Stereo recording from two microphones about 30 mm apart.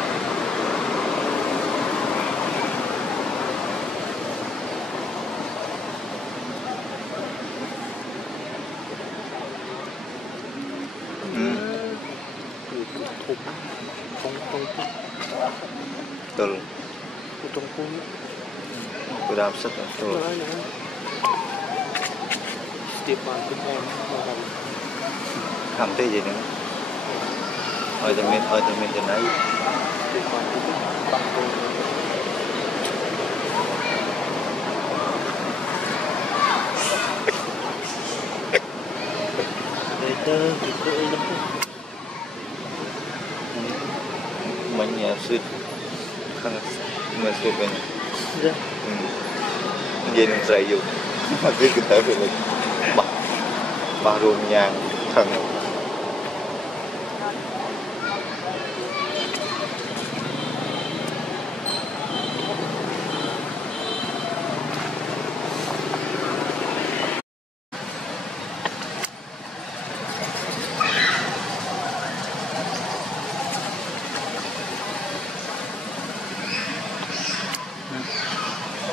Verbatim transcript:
Betul. Potong kulit. Udah upset lah. Betul. Setiap makan makan. Hamte je ni. Automat automat je naik. Setiap makan itu panggung. Kita kita ini. Banyak sud. Masih banyak. Ya. Gini saya yuk. Masih kita pilih. Bah, baru yang thằng.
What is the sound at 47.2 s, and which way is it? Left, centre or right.
Speech, centre.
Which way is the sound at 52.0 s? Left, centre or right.
Left.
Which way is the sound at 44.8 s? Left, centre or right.
Centre.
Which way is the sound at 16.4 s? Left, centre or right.
Centre.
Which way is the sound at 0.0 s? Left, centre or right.
Left.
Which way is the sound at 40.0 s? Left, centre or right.
Left.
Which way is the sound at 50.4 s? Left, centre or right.
Centre.